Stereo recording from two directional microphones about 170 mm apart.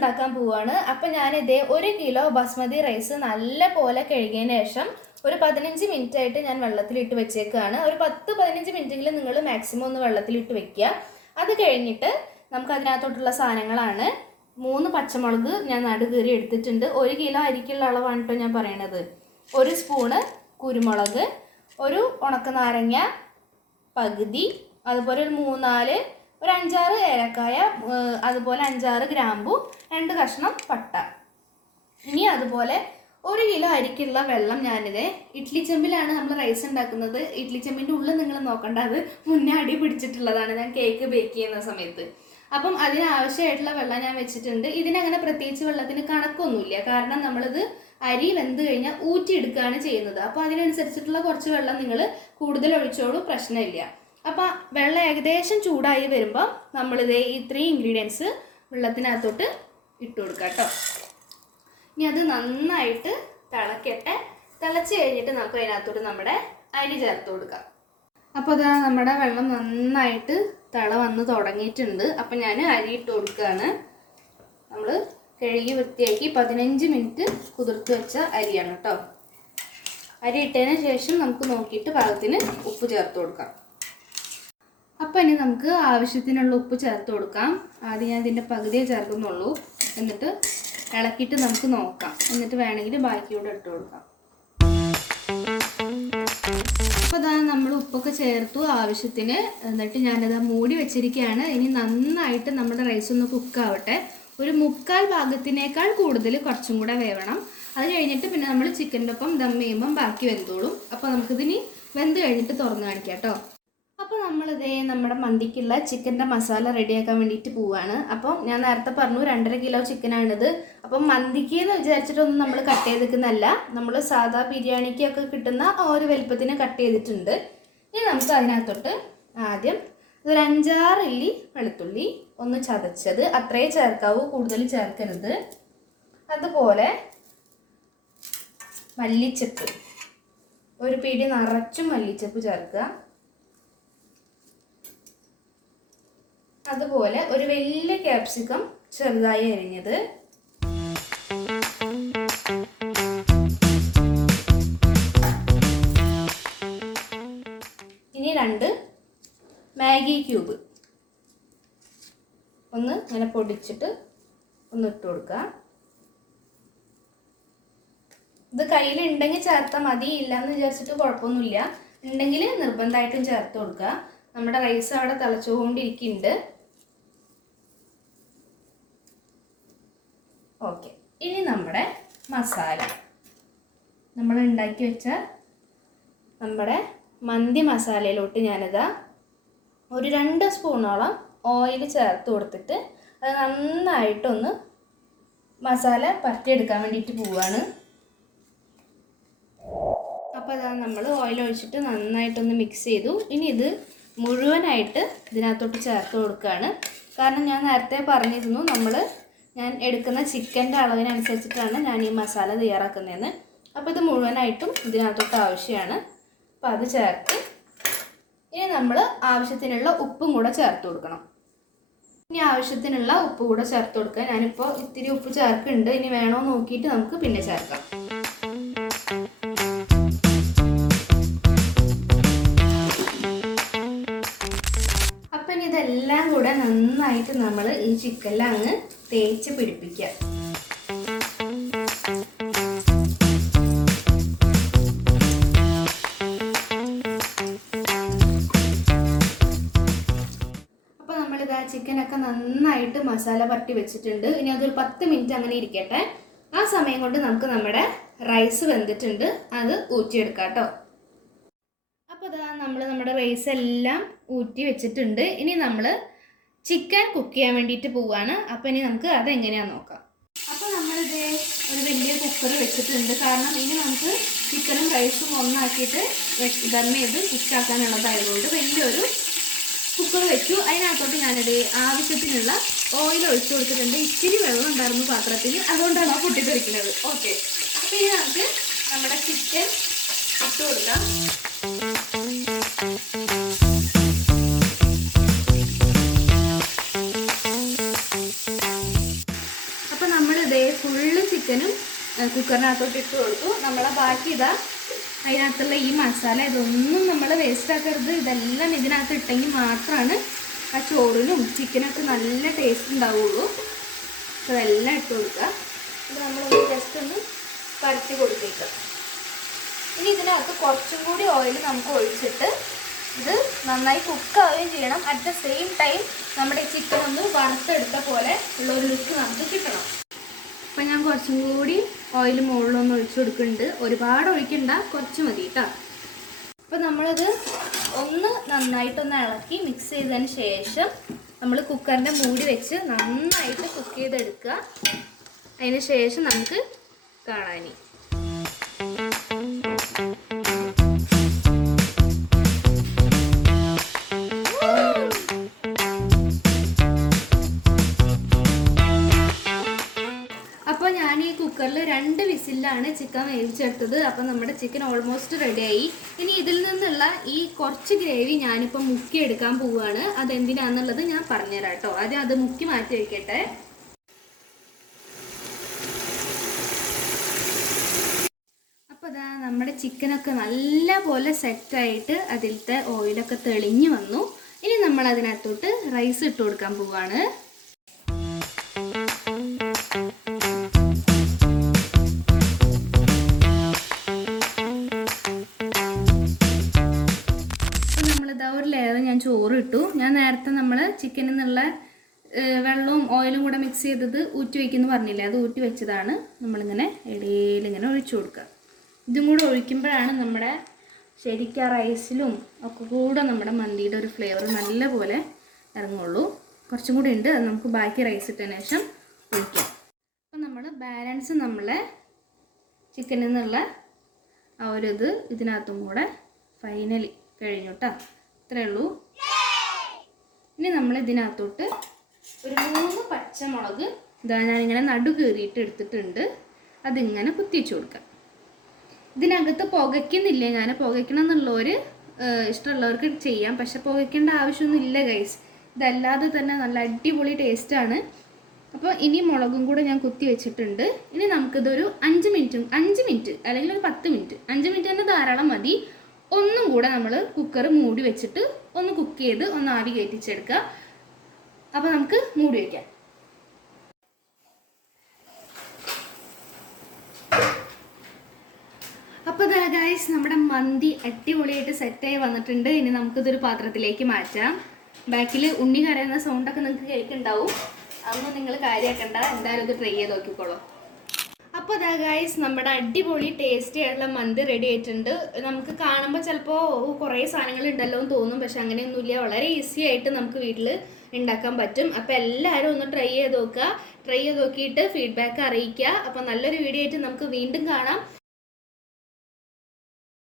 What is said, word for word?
ഉണ്ടാക്കാൻ പോവുകയാണ്. അപ്പം ഞാനിതേ ഒരു കിലോ ബസ്മതി റൈസ് നല്ല പോലെ കഴുകിയതിന് ശേഷം ഒരു പതിനഞ്ച് മിനിറ്റ് ആയിട്ട് ഞാൻ വെള്ളത്തിലിട്ട് വെച്ചേക്കുകയാണ്. ഒരു പത്ത് പതിനഞ്ച് മിനിറ്റെങ്കിലും നിങ്ങൾ മാക്സിമം ഒന്ന് വെള്ളത്തിലിട്ട് വെക്കുക. അത് കഴിഞ്ഞിട്ട് നമുക്ക് അതിനകത്തോട്ടുള്ള സാധനങ്ങളാണ്. മൂന്ന് പച്ചമുളക് ഞാൻ നടുകീറി എടുത്തിട്ടുണ്ട്. ഒരു കിലോ അരിക്കുള്ള അളവാണ് കേട്ടോ ഞാൻ പറയണത്. ഒരു സ്പൂണ് കുരുമുളക്, ഒരു ഉണക്ക നാരങ്ങ പകുതി, അതുപോലെ ഒരു മൂന്നാല് ഒരു അഞ്ചാറ് ഏലക്കായ, അതുപോലെ അഞ്ചാറ് ഗ്രാമ്പു, രണ്ട് കഷ്ണം പട്ട. ഇനി അതുപോലെ ഒരു കിലോ അരിക്കുള്ള വെള്ളം ഞാനിത് ഇഡ്ലി ചെമ്പിലാണ് നമ്മൾ റൈസ് ഉണ്ടാക്കുന്നത്. ഇഡ്ലി ചെമ്പിൻ്റെ ഉള്ളിൽ നിങ്ങൾ നോക്കണ്ട, അത് മുന്നേ അടി പിടിച്ചിട്ടുള്ളതാണ് ഞാൻ കേക്ക് ബേക്ക് ചെയ്യുന്ന സമയത്ത്. അപ്പം അതിനാവശ്യമായിട്ടുള്ള വെള്ളം ഞാൻ വെച്ചിട്ടുണ്ട്. ഇതിനങ്ങനെ പ്രത്യേകിച്ച് വെള്ളത്തിന് കണക്കൊന്നുമില്ല, കാരണം നമ്മളിത് അരി വെന്ത് കഴിഞ്ഞാൽ ഊറ്റിയെടുക്കുകയാണ് ചെയ്യുന്നത്. അപ്പോൾ അതിനനുസരിച്ചിട്ടുള്ള കുറച്ച് വെള്ളം നിങ്ങൾ കൂടുതൽ ഒഴിച്ചോളൂ, പ്രശ്നമില്ല. അപ്പോൾ വെള്ളം ഏകദേശം ചൂടായി വരുമ്പോൾ നമ്മളിത് ഇത്രയും ഇൻഗ്രീഡിയൻസ് വെള്ളത്തിനകത്തോട്ട് ഇട്ട് കൊടുക്കാം കേട്ടോ. ഇനി അത് നന്നായിട്ട് തിളക്കട്ടെ. തിളച്ച് കഴിഞ്ഞിട്ട് നമുക്ക് അതിനകത്തോട്ട് നമ്മുടെ അരി ചേർത്ത് കൊടുക്കാം. അപ്പോൾ അതാ നമ്മുടെ വെള്ളം നന്നായിട്ട് തിള വന്ന് തുടങ്ങിയിട്ടുണ്ട്. അപ്പം ഞാൻ അരി ഇട്ട് കൊടുക്കുകയാണ്. നമ്മൾ കഴുകി വൃത്തിയാക്കി പതിനഞ്ച് മിനിറ്റ് കുതിർത്ത് വെച്ച അരിയാണ് കേട്ടോ. അരി ഇട്ടതിന് ശേഷം നമുക്ക് നോക്കിയിട്ട് പാകത്തിന് ഉപ്പ് ചേർത്ത് കൊടുക്കാം. അപ്പം ഇനി നമുക്ക് ആവശ്യത്തിനുള്ള ഉപ്പ് ചേർത്ത് കൊടുക്കാം. ആദ്യം ഞാൻ ഇതിൻ്റെ പകുതിയേ ചേർക്കുന്നുള്ളൂ. എന്നിട്ട് ഇളക്കിയിട്ട് നമുക്ക് നോക്കാം. എന്നിട്ട് വേണമെങ്കിൽ ബാക്കിയോടെ ഇട്ട് കൊടുക്കാം. അപ്പോൾ അതാ നമ്മൾ ഉപ്പൊക്കെ ചേർത്തു ആവശ്യത്തിന്. എന്നിട്ട് ഞാനത് മൂടി വെച്ചിരിക്കുകയാണ്. ഇനി നന്നായിട്ട് നമ്മുടെ റൈസ് ഒന്ന് കുക്കാവട്ടെ. ഒരു മുക്കാൽ ഭാഗത്തിനേക്കാൾ കൂടുതൽ കുറച്ചും കൂടെ വേവണം. അത് കഴിഞ്ഞിട്ട് പിന്നെ നമ്മൾ ചിക്കൻ്റെ ഒപ്പം ദം ചെയ്യുമ്പം ബാക്കി വെന്തോളും. അപ്പോൾ നമുക്കിതിനി വെന്ത് കഴിഞ്ഞിട്ട് തുറന്ന് കാണിക്കാം കേട്ടോ. അപ്പോൾ നമ്മളിതേ നമ്മുടെ മന്തിക്കുള്ള ചിക്കൻ്റെ മസാല റെഡിയാക്കാൻ വേണ്ടിയിട്ട് പോവുകയാണ്. അപ്പം ഞാൻ നേരത്തെ പറഞ്ഞു രണ്ടര കിലോ ചിക്കനാണിത്. അപ്പം മന്തിക്ക് എന്ന് വിചാരിച്ചിട്ടൊന്നും നമ്മൾ കട്ട് ചെയ്തിരിക്കുന്നതല്ല, നമ്മൾ സാധാ ബിരിയാണിക്കൊക്കെ കിട്ടുന്ന ഒരു വലുപ്പത്തിന് കട്ട് ചെയ്തിട്ടുണ്ട്. ഇനി നമുക്ക് അതിനകത്തോട്ട് ആദ്യം ഒരു അഞ്ചാറ് ഇല്ലി വെളുത്തുള്ളി ഒന്ന് ചതച്ചത്, അത്രയേ ചേർക്കാവൂ, കൂടുതൽ ചേർക്കരുത്. അതുപോലെ മല്ലിച്ചപ്പ്, ഒരു പിടി നിറച്ചും മല്ലിച്ചപ്പ് ചേർക്കുക. അതുപോലെ ഒരു വലിയ ക്യാപ്സിക്കം ചെറുതായി അരിഞ്ഞത്, ഇനി രണ്ട് മാഗി ക്യൂബ് ഒന്ന് ഇങ്ങനെ പൊടിച്ചിട്ട് ഒന്ന് ഇട്ട് കൊടുക്കുക. ഇത് കയ്യിലുണ്ടെങ്കിൽ ചേർത്താൽ മതി, ഇല്ലയെന്ന് വിചാരിച്ചിട്ട് കുഴപ്പമൊന്നുമില്ല. ഉണ്ടെങ്കിൽ നിർബന്ധമായിട്ടും ചേർത്ത് കൊടുക്കുക. നമ്മുടെ റൈസ് അവിടെ തിളച്ചുകൊണ്ടിരിക്കുന്നുണ്ട്. ഓക്കെ, ഇനി നമ്മുടെ മസാല, നമ്മൾ ഉണ്ടാക്കി വെച്ച നമ്മുടെ മന്തി മസാലയിലോട്ട് ഞാനിതാ ഒരു രണ്ട് സ്പൂണോളം ഓയിൽ ചേർത്ത് കൊടുത്തിട്ട് അത് നന്നായിട്ടൊന്ന് മസാല പരത്തിയെടുക്കാൻ വേണ്ടിയിട്ട് പോവുകയാണ്. അപ്പോൾ അതാ നമ്മൾ ഓയിൽ ഒഴിച്ചിട്ട് നന്നായിട്ടൊന്ന് മിക്സ് ചെയ്തു. ഇനി ഇത് മുഴുവനായിട്ട് ഇതിനകത്തോട്ട് ചേർത്ത് കൊടുക്കുകയാണ്. കാരണം ഞാൻ നേരത്തെ പറഞ്ഞിരുന്നു നമ്മൾ ഞാൻ എടുക്കുന്ന ചിക്കൻ്റെ അളവിനനുസരിച്ചിട്ടാണ് ഞാൻ ഈ മസാല തയ്യാറാക്കുന്നതെന്ന്. അപ്പോൾ ഇത് മുഴുവനായിട്ടും ഇതിനകത്തോട്ട് ആവശ്യമാണ്. അപ്പോൾ അത് ചേർത്ത് ഇനി നമ്മൾ ആവശ്യത്തിനുള്ള ഉപ്പും കൂടെ ചേർത്ത് കൊടുക്കണം. ഇനി ആവശ്യത്തിനുള്ള ഉപ്പ് കൂടെ ചേർത്ത് കൊടുക്കുക. ഞാനിപ്പോൾ ഇത്തിരി ഉപ്പ് ചേർക്കുന്നുണ്ട്. ഇനി വേണോ നോക്കിയിട്ട് നമുക്ക് പിന്നെ ചേർക്കാം. അപ്പം ഇനി ഇതെല്ലാം കൂടെ നന്നായിട്ട് നമ്മൾ ഈ ചിക്കനിൽ അങ്ങ് തേച്ച് പിടിപ്പിക്കുക. ചിക്കനൊക്കെ നന്നായിട്ട് മസാല പരട്ടി വെച്ചിട്ടുണ്ട്. ഇനി അതൊരു പത്ത് മിനിറ്റ് അങ്ങനെ ഇരിക്കട്ടെ. ആ സമയം കൊണ്ട് നമുക്ക് നമ്മുടെ റൈസ് വെന്തിട്ടുണ്ട്, അത് ഊറ്റിയെടുക്കാം കേട്ടോ. അപ്പോൾ അതാ നമ്മൾ നമ്മുടെ റൈസ് എല്ലാം ഊറ്റി വെച്ചിട്ടുണ്ട്. ഇനി നമ്മൾ ചിക്കൻ കുക്ക് ചെയ്യാൻ വേണ്ടിയിട്ട് പോവുകയാണ്. അപ്പോൾ ഇനി നമുക്ക് അതെങ്ങനെയാണെന്ന് നോക്കാം. അപ്പോൾ നമ്മളിത് ഒരു വലിയ കുക്കർ വെച്ചിട്ടുണ്ട്. കാരണം ഇനി നമുക്ക് ചിക്കനും റൈസും ഒന്നാക്കിയിട്ട് ദം ചെയ്ത് കുക്കാക്കാനുള്ളതായതുകൊണ്ട് വലിയൊരു കുക്കർ വെച്ചു. അതിനകത്തോട്ട് ഞാനത് ആവശ്യത്തിനുള്ള ഓയിൽ ഒഴിച്ചു കൊടുത്തിട്ടുണ്ട്. ഇച്ചിരി വെള്ളം ഉണ്ടായിരുന്നു പാത്രത്തിൽ, അതുകൊണ്ടാണ് ആ പൊട്ടിത്തെറിക്കുന്നത്. ഓക്കെ, അപ്പോൾ ഇനി നമുക്ക് നമ്മുടെ ചിക്കൻ ഇട്ട് കൊടുക്കാം. അപ്പോൾ നമ്മളിതേ ഫുള്ള് ചിക്കനും കുക്കറിനകത്തോട്ട് ഇട്ട് കൊടുത്തു. നമ്മളെ ബാക്കി ഇതാ അതിനകത്തുള്ള ഈ മസാല ഇതൊന്നും നമ്മൾ വേസ്റ്റ് ആക്കരുത്. ഇതെല്ലാം ഇതിനകത്ത് ഇട്ടെങ്കിൽ മാത്രമാണ് ആ ചോറിനും ചിക്കനൊക്കെ നല്ല ടേസ്റ്റ് ഉണ്ടാവുള്ളൂ. അപ്പോൾ ഇതെല്ലാം ഇട്ട് കൊടുക്കുക. ഇത് നമ്മളൊന്ന് ജസ്റ്റ് ഒന്ന് പരത്തി കൊടുത്തേക്കാം. ഇനി ഇതിനകത്ത് കുറച്ചും കൂടി ഓയിൽ നമുക്ക് ഒഴിച്ചിട്ട് ഇത് നന്നായി കുക്കാവുകയും ചെയ്യണം. അറ്റ് ദ സെയിം ടൈം നമ്മുടെ ചിക്കൻ ഒന്ന് വറുത്തെടുത്ത പോലെ ഉള്ളൊരു ലുക്ക് നമുക്ക് കിട്ടണം. അപ്പം ഞാൻ കുറച്ചും കൂടി ഓയിൽ മുകളിലൊന്ന് ഒഴിച്ചു കൊടുക്കുന്നുണ്ട്. ഒരുപാട് ഒഴിക്കണ്ട, കുറച്ച് മതി കേട്ടോ. അപ്പം നമ്മളിത് ഒന്ന് നന്നായിട്ടൊന്ന് ഇളക്കി മിക്സ് ചെയ്തതിന് ശേഷം നമ്മൾ കുക്കറിൻ്റെ മൂടി വെച്ച് നന്നായിട്ട് കുക്ക് ചെയ്തെടുക്കുക. അതിന് ശേഷം നമുക്ക് കാണാനി. അപ്പോൾ ഞാൻ ഈ കുക്കറിൽ രണ്ട് വിസിലാണ് ചിക്കൻ വേവിച്ചെടുത്തത്. അപ്പം നമ്മുടെ ചിക്കൻ ഓൾമോസ്റ്റ് റെഡിയായി. ഇനി ഇതിൽ നിന്നുള്ള ഈ കുറച്ച് ഗ്രേവി ഞാനിപ്പോൾ മുക്കി എടുക്കാൻ പോവുകയാണ്. അതെന്തിനാണെന്നുള്ളത് ഞാൻ പറഞ്ഞുതരാം കേട്ടോ. ആദ്യം അത് മുക്കി മാറ്റി വയ്ക്കട്ടെ. അപ്പോൾ അതാ നമ്മുടെ ചിക്കനൊക്കെ നല്ല പോലെ സെറ്റായിട്ട് അതിലത്തെ ഓയിലൊക്കെ തെളിഞ്ഞു വന്നു. ഇനി നമ്മൾ അതിനകത്തോട്ട് റൈസ് ഇട്ട് കൊടുക്കാൻ പോവുകയാണ്. ഒരു ലെയർ ഞാൻ ചോറ് ഇട്ടു. ഞാൻ നേരത്തെ നമ്മൾ ചിക്കനിൽ നിന്നുള്ള വെള്ളവും ഓയിലും കൂടെ മിക്സ് ചെയ്തത് ഊറ്റി വയ്ക്കുമെന്ന് പറഞ്ഞില്ലേ, അത് ഊറ്റി വെച്ചതാണ്. നമ്മളിങ്ങനെ ഇടയിലിങ്ങനെ ഒഴിച്ചു കൊടുക്കുക. ഇതും കൂടെ ഒഴിക്കുമ്പോഴാണ് നമ്മുടെ ശരിക്കും ആ റൈസിലും ഒക്കെ കൂടെ നമ്മുടെ മന്തിയുടെ ഒരു ഫ്ലേവർ നല്ലപോലെ ഇറങ്ങുള്ളൂ. കുറച്ചും കൂടി ഉണ്ട്, അത് നമുക്ക് ബാക്കി റൈസ് ഇട്ടതിന് ശേഷം ഒഴിക്കാം. അപ്പം നമ്മൾ ബാലൻസ് നമ്മളെ ചിക്കനിൽ നിന്നുള്ള ആ ഒരു ഇത് ഇതിനകത്തും കൂടെ ഫൈനലി കഴിഞ്ഞു കേട്ടോ. ഇത്രയേ ഉള്ളൂ. ഇനി നമ്മൾ ഇതിനകത്തോട്ട് ഒരു മൂന്ന് പച്ചമുളക് ഇതാ ഞാനിങ്ങനെ നടു കീറിയിട്ട് എടുത്തിട്ടുണ്ട്. അതിങ്ങനെ കുത്തിച്ചു കൊടുക്കാം. ഇതിനകത്ത് പുകയ്ക്കുന്നില്ല ഞാൻ. പുകയ്ക്കണം എന്നുള്ളവർ ഇഷ്ടമുള്ളവർക്ക് ചെയ്യാം, പക്ഷെ പുകയ്ക്കേണ്ട ആവശ്യമൊന്നുമില്ല ഗൈസ്. ഇതല്ലാതെ തന്നെ നല്ല അടിപൊളി ടേസ്റ്റാണ്. അപ്പോൾ ഇനി മുളകും കൂടെ ഞാൻ കുത്തി വെച്ചിട്ടുണ്ട്. ഇനി നമുക്കിതൊരു അഞ്ച് മിനിറ്റും അഞ്ച് മിനിറ്റ് അല്ലെങ്കിൽ ഒരു പത്ത് മിനിറ്റ് അഞ്ച് മിനിറ്റ് തന്നെ ധാരാളം മതി. ഒന്നും കൂടെ നമ്മൾ കുക്കർ മൂടി വെച്ചിട്ട് ഒന്ന് കുക്ക് ചെയ്ത് ഒന്ന് ആവി കയറ്റിച്ചെടുക്കുക. അപ്പോൾ നമുക്ക് മൂടി വയ്ക്കാം. അപ്പോൾ ദാ ഗൈസ് നമ്മുടെ മന്തി അടിപൊളിയായിട്ട് സെറ്റായി വന്നിട്ടുണ്ട്. ഇനി നമുക്കിതൊരു പാത്രത്തിലേക്ക് മാറ്റാം. ബാക്കിൽ ഉണ്ണി കരയുന്ന സൗണ്ടൊക്കെ നിങ്ങൾക്ക് കേൾക്കുന്നുണ്ടാവും. അതൊന്നും നിങ്ങൾ കാര്യമാക്കണ്ട, എന്തായാലും ഇത് ട്രൈ ചെയ്ത് നോക്കിക്കോളൂ. അപ്പോൾ അതാ ഗൈസ് നമ്മുടെ അടിപൊളി ടേസ്റ്റി ആയിട്ടുള്ള മന്തി റെഡി ആയിട്ടുണ്ട്. നമുക്ക് കാണുമ്പോൾ ചിലപ്പോൾ കുറേ സാധനങ്ങൾ ഉണ്ടല്ലോ എന്ന് തോന്നും, പക്ഷെ അങ്ങനെയൊന്നുമില്ല. വളരെ ഈസി ആയിട്ട് നമുക്ക് വീട്ടിൽ ഉണ്ടാക്കാൻ പറ്റും. അപ്പോൾ എല്ലാവരും ഒന്ന് ട്രൈ ചെയ്ത് നോക്കുക. ട്രൈ ചെയ്ത് നോക്കിയിട്ട് ഫീഡ്ബാക്ക് അറിയിക്കുക. അപ്പോൾ നല്ലൊരു വീഡിയോ ആയിട്ട് നമുക്ക് വീണ്ടും കാണാം.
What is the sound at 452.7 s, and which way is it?
A woman's voice, 55° right (ahead or behind).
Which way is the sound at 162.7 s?
35° left (ahead or behind).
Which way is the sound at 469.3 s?
50° left (ahead or behind).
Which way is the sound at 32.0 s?
35° left (ahead or behind).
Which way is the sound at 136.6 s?
40° left (ahead or behind).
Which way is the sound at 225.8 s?
50° left (ahead or behind).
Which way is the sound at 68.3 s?
55° left (ahead or behind).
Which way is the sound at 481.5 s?
45° left (ahead or behind).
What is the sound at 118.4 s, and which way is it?
A woman's voice, 50° left (ahead or behind).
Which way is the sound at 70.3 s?
50° left (ahead or behind).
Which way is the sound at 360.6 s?
55° left (ahead or behind).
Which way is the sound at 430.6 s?
60° right (ahead or behind).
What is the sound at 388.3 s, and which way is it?
Music, centre (ahead or behind).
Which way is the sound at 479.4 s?
55° left (ahead or behind).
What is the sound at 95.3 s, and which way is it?
Music, centre (ahead or behind).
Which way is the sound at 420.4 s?
65° right (ahead or behind).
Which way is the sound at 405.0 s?
60° right (ahead or behind).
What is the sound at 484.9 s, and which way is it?
A woman's voice, 40° left (ahead or behind).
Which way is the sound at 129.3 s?
45° left (ahead or behind).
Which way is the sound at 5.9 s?
45° left (ahead or behind).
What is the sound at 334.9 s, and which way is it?
Speech, 60° left (ahead or behind).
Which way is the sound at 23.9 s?
35° left (ahead or behind).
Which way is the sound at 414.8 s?
70° right (ahead or behind).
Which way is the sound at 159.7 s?
40° left (ahead or behind).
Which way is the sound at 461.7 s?
55° right (ahead or behind).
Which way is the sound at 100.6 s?
65° left (ahead or behind).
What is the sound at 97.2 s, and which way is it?
A woman's voice, 65° left (ahead or behind).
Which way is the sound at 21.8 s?
30° left (ahead or behind).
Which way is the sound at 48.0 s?
55° left (ahead or behind).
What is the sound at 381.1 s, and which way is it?
Speech, 55° left (ahead or behind).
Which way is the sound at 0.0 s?
40° left (ahead or behind).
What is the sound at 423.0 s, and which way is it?
Speech, 60° right (ahead or behind).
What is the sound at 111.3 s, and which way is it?
A woman's voice, 65° left (ahead or behind).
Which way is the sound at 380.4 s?
55° left (ahead or behind).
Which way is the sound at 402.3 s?
60° right (ahead or behind).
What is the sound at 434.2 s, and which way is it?
A woman's voice, 65° right (ahead or behind).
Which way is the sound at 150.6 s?
Centre (ahead or behind).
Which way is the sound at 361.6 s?
50° left (ahead or behind).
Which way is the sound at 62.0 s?
45° left (ahead or behind).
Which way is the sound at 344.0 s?
65° left (ahead or behind).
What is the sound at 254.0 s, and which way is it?
A woman's voice, 50° left (ahead or behind).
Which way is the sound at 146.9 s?
40° left (ahead or behind).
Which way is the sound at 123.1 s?
45° left (ahead or behind).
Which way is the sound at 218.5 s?
30° left (ahead or behind).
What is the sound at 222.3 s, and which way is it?
Speech, 50° left (ahead or behind).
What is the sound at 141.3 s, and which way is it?
A woman's voice, 45° left (ahead or behind).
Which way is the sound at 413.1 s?
45° right (ahead or behind).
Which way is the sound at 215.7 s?
40° left (ahead or behind).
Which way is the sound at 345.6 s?
65° left (ahead or behind).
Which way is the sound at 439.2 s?
55° right (ahead or behind).